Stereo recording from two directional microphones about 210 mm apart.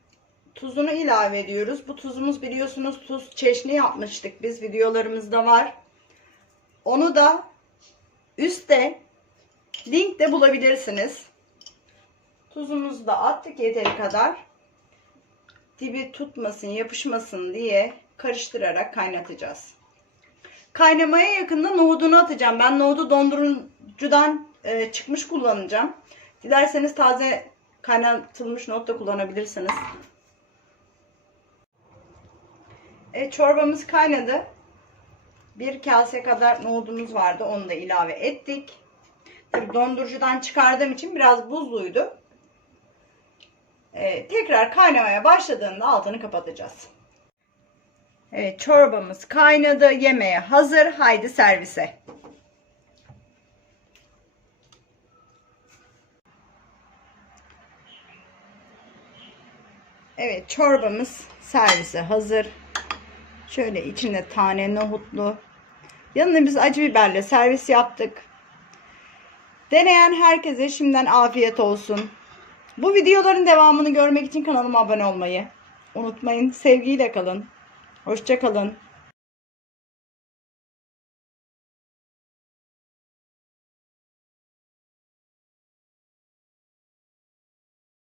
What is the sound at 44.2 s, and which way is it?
Speech, 35° left (ahead or behind).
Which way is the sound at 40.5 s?
40° left (ahead or behind).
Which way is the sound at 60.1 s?
45° left (ahead or behind).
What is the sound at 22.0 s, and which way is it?
Speech, 45° left (ahead or behind).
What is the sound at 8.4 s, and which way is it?
Speech, 50° left (ahead or behind).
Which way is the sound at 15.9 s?
35° left (ahead or behind).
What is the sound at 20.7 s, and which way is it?
Speech, 40° left (ahead or behind).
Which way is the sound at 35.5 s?
40° left (ahead or behind).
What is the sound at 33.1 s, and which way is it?
Speech, 45° left (ahead or behind).